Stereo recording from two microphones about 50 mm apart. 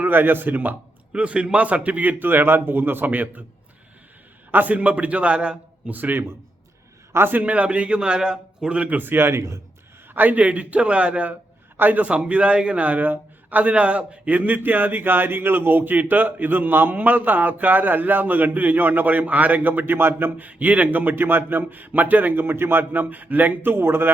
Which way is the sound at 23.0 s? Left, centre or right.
Right.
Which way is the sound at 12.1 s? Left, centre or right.
Right.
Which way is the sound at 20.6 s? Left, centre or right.
Right.